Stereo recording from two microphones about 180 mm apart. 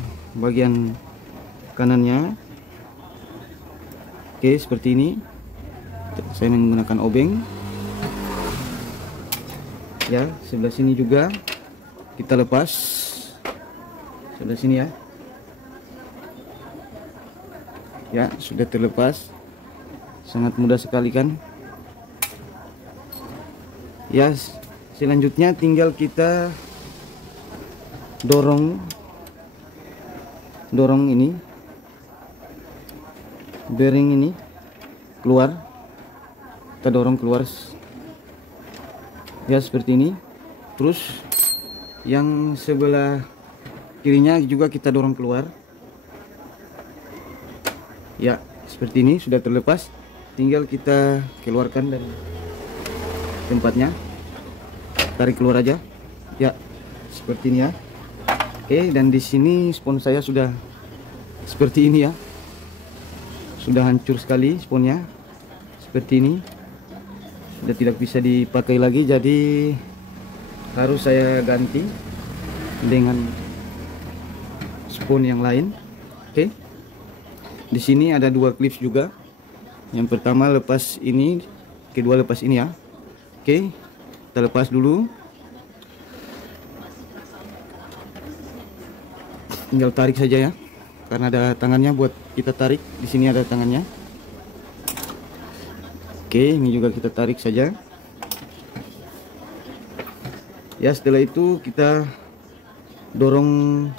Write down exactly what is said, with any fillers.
bagian kanannya. Oke, seperti ini. Saya menggunakan obeng. Ya, sebelah sini juga kita lepas. Sebelah sini ya. Ya, sudah terlepas. Sangat mudah sekali kan? Ya, selanjutnya tinggal kita dorong dorong ini bearing ini keluar. Kita dorong keluar ya, seperti ini. Terus yang sebelah kirinya juga kita dorong keluar ya, seperti ini. Sudah terlepas, tinggal kita keluarkan dari tempatnya. Tarik keluar aja ya, seperti ini ya. Oke, dan di sini spons saya sudah seperti ini ya. Sudah hancur sekali sponnya. Seperti ini. Sudah tidak bisa dipakai lagi, jadi harus saya ganti dengan spons yang lain. Oke. Di sini ada dua clips juga. Yang pertama lepas ini, kedua lepas ini ya. Oke. Kita lepas dulu. Tinggal tarik saja ya, karena ada tangannya buat kita tarik. Di sini ada tangannya. Oke, ini juga kita tarik saja. Ya, setelah itu kita dorong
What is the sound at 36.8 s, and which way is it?
A man's voice, 30° left (ahead or behind).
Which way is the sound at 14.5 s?
65° left (ahead or behind).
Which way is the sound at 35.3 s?
25° left (ahead or behind).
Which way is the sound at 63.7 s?
55° left (ahead or behind).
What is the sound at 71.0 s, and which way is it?
Speech, 65° left (ahead or behind).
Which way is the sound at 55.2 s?
55° left (ahead or behind).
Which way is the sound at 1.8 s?
35° left (ahead or behind).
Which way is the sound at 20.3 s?
25° left (ahead or behind).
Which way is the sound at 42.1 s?
65° left (ahead or behind).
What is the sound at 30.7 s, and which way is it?
A man's voice, 25° left (ahead or behind).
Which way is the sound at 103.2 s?
60° left (ahead or behind).